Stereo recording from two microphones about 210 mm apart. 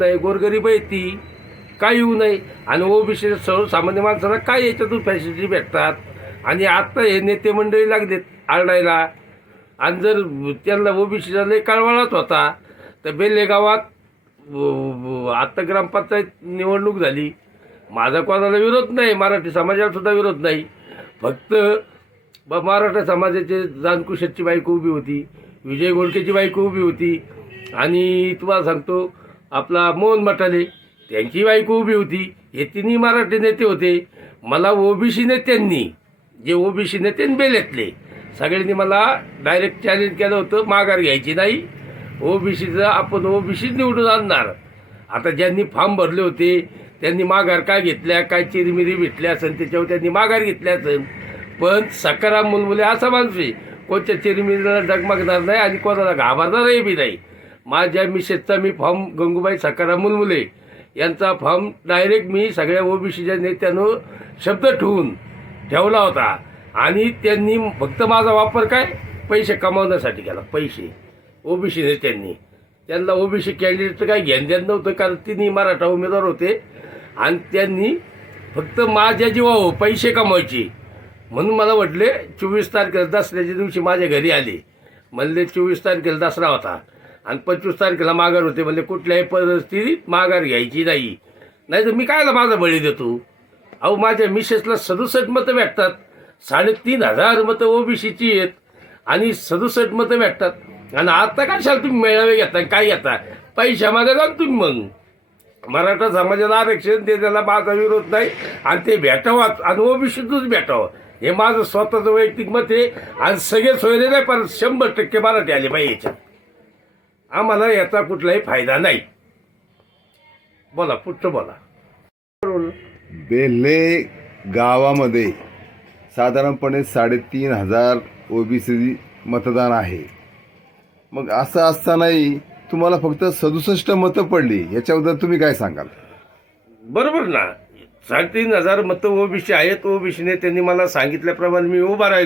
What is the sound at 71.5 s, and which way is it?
A man's voice, 5° right (ahead or behind).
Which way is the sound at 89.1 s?
15° right (ahead or behind).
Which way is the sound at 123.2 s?
Centre (ahead or behind).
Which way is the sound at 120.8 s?
5° right (ahead or behind).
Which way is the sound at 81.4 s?
Centre (ahead or behind).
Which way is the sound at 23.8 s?
Centre (ahead or behind).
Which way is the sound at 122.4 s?
5° right (ahead or behind).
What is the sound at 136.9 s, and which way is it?
Speech, centre (ahead or behind).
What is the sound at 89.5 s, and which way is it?
Speech, centre (ahead or behind).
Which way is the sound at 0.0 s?
Centre (ahead or behind).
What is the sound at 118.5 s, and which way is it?
Speech, centre (ahead or behind).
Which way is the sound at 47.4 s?
Centre (ahead or behind).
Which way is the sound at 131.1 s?
Centre (ahead or behind).